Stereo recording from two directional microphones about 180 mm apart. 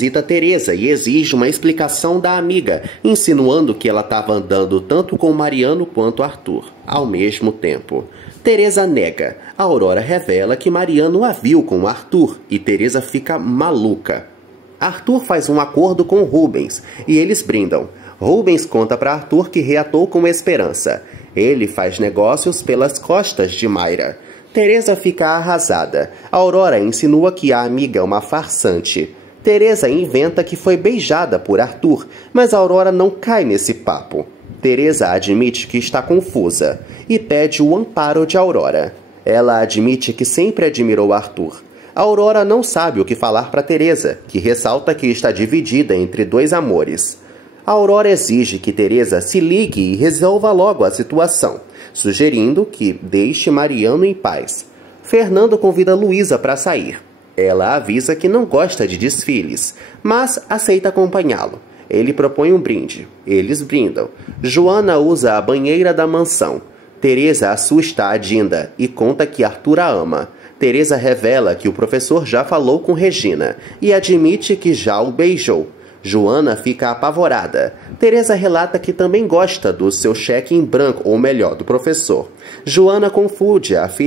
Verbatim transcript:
Visita Teresa e exige uma explicação da amiga, insinuando que ela estava andando tanto com Mariano quanto Arthur, ao mesmo tempo. Teresa nega. A Aurora revela que Mariano a viu com Arthur e Teresa fica maluca. Arthur faz um acordo com Rubens e eles brindam. Rubens conta para Arthur que reatou com Esperança. Ele faz negócios pelas costas de Mayra. Teresa fica arrasada. A Aurora insinua que a amiga é uma farsante. Teresa inventa que foi beijada por Arthur, mas a Aurora não cai nesse papo. Teresa admite que está confusa e pede o amparo de Aurora. Ela admite que sempre admirou Arthur. A Aurora não sabe o que falar para Teresa, que ressalta que está dividida entre dois amores. A Aurora exige que Teresa se ligue e resolva logo a situação, sugerindo que deixe Mariano em paz. Fernando convida Luísa para sair. Ela avisa que não gosta de desfiles, mas aceita acompanhá-lo. Ele propõe um brinde. Eles brindam. Joana usa a banheira da mansão. Teresa assusta a Dinda e conta que Arthur a ama. Teresa revela que o professor já falou com Regina e admite que já o beijou. Joana fica apavorada. Teresa relata que também gosta do seu cheque em branco, ou melhor, do professor. Joana confunde a filha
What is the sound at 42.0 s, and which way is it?
Speech, 15° right (ahead or behind).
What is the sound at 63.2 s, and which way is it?
Speech, 20° right (ahead or behind).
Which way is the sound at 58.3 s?
10° right (ahead or behind).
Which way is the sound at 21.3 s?
20° right (ahead or behind).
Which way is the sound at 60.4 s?
25° right (ahead or behind).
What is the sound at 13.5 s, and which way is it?
Speech, 30° right (ahead or behind).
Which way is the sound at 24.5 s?
40° right (ahead or behind).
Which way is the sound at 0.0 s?
25° right (ahead or behind).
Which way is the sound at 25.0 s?
25° right (ahead or behind).